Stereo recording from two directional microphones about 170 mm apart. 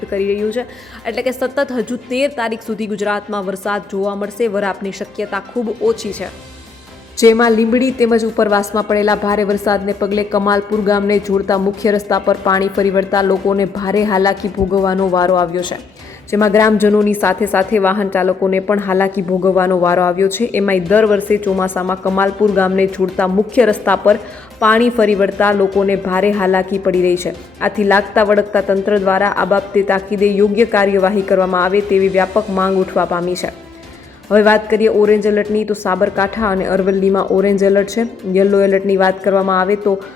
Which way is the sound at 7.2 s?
20° left (ahead or behind).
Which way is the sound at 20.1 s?
15° left (ahead or behind).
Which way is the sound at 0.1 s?
10° left (ahead or behind).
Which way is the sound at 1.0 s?
Centre (ahead or behind).